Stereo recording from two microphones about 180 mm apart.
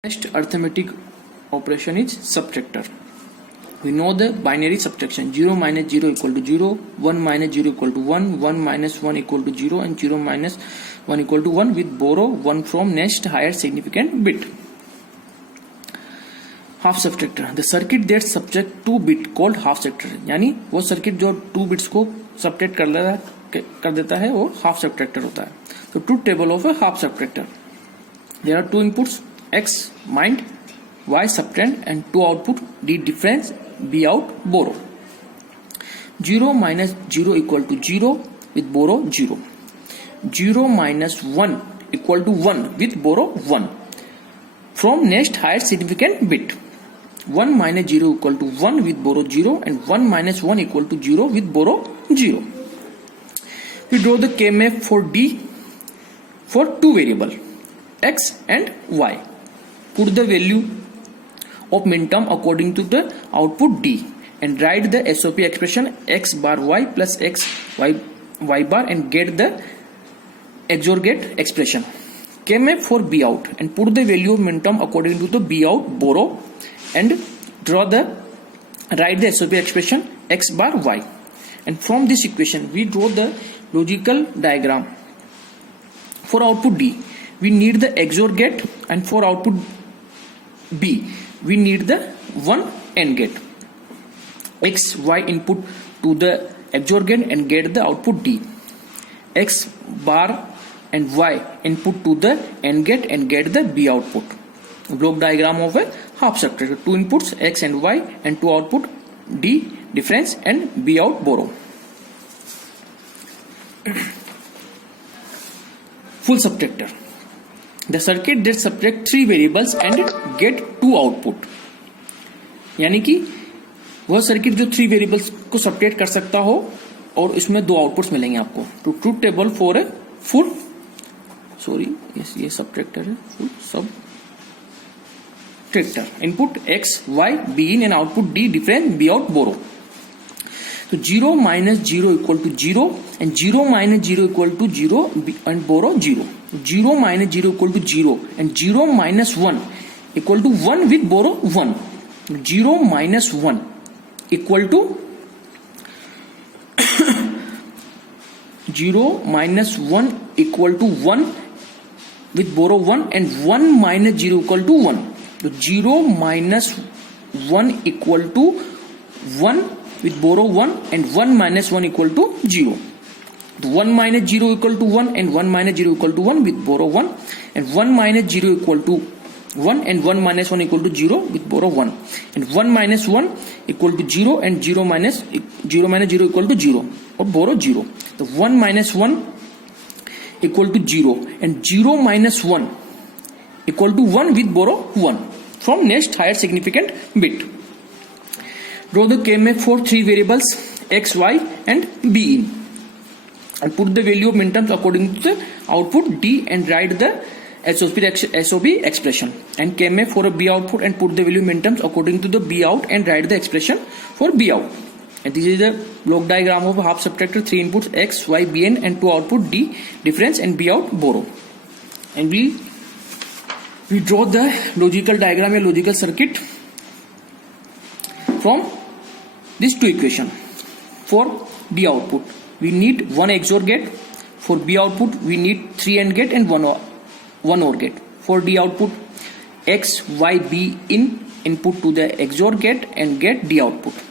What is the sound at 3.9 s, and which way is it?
Speech, 65° right (ahead or behind).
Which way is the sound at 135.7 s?
55° right (ahead or behind).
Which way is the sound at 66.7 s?
65° right (ahead or behind).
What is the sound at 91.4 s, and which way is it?
Speech, 60° right (ahead or behind).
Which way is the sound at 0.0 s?
65° right (ahead or behind).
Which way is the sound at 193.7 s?
60° right (ahead or behind).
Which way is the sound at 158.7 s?
70° right (ahead or behind).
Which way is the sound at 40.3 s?
65° right (ahead or behind).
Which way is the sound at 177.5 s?
60° right (ahead or behind).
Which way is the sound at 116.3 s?
55° right (ahead or behind).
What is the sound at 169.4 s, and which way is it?
A man's voice, 75° right (ahead or behind).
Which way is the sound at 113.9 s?
60° right (ahead or behind).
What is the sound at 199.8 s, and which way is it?
Speech, 65° right (ahead or behind).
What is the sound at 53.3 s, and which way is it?
A woman's voice, 55° right (ahead or behind).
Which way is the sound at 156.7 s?
65° right (ahead or behind).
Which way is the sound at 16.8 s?
65° right (ahead or behind).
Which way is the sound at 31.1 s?
60° right (ahead or behind).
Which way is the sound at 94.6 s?
65° right (ahead or behind).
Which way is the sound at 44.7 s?
55° right (ahead or behind).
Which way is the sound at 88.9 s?
60° right (ahead or behind).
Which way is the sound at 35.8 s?
65° right (ahead or behind).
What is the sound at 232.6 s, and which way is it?
Speech, 65° right (ahead or behind).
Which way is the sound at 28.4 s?
65° right (ahead or behind).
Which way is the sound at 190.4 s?
65° right (ahead or behind).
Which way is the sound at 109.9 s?
60° right (ahead or behind).